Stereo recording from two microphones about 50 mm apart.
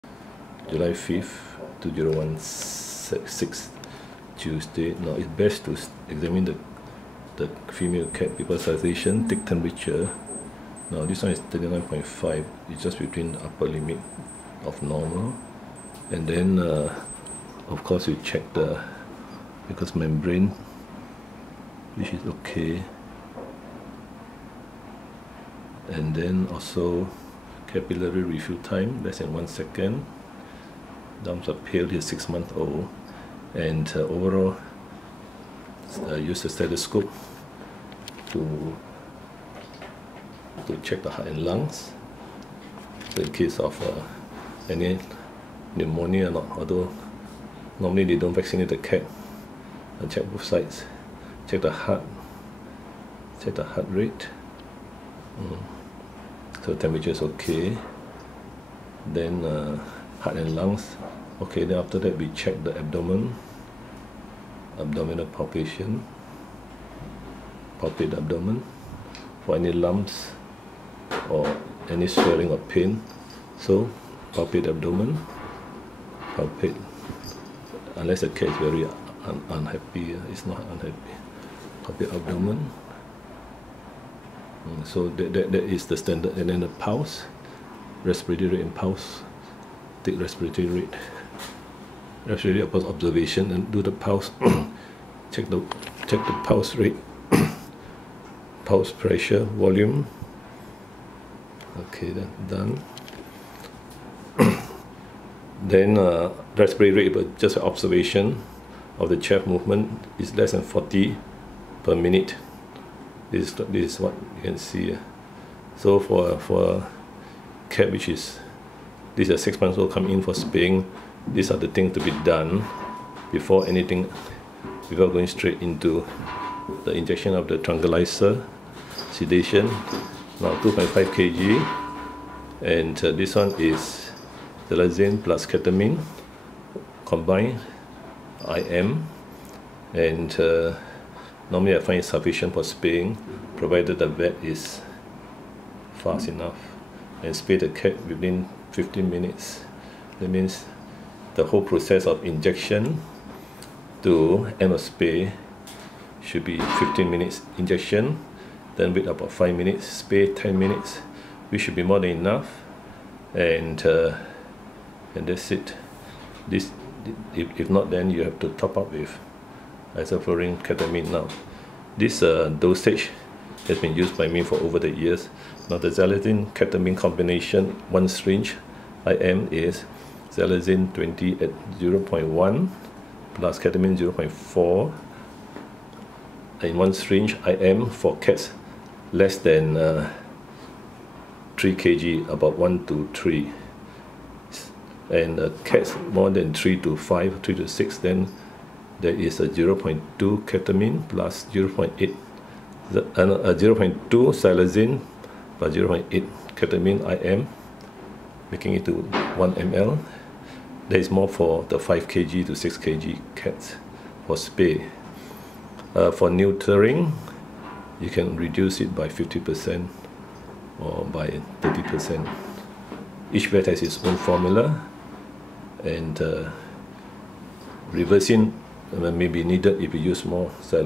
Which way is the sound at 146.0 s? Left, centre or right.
Centre.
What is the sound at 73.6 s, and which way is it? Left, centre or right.
Speech, centre.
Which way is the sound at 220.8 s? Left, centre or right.
Centre.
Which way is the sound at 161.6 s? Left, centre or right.
Centre.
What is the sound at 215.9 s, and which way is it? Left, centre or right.
Speech, centre.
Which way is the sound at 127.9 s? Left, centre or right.
Centre.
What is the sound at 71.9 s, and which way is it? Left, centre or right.
Speech, right.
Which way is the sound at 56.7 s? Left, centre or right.
Centre.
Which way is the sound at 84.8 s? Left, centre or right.
Centre.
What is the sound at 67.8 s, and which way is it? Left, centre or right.
Speech, centre.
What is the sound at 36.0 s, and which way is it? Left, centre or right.
Speech, centre.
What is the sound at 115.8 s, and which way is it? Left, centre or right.
Speech, centre.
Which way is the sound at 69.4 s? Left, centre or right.
Centre.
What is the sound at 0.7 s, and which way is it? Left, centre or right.
Speech, centre.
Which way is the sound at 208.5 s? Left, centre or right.
Centre.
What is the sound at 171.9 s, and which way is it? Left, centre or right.
Speech, centre.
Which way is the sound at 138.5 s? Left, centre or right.
Centre.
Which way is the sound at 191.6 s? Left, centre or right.
Centre.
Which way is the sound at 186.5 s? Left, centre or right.
Centre.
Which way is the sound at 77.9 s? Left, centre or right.
Centre.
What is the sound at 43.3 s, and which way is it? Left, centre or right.
Speech, centre.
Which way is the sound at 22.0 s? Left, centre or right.
Centre.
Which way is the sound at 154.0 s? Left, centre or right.
Centre.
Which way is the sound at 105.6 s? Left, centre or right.
Centre.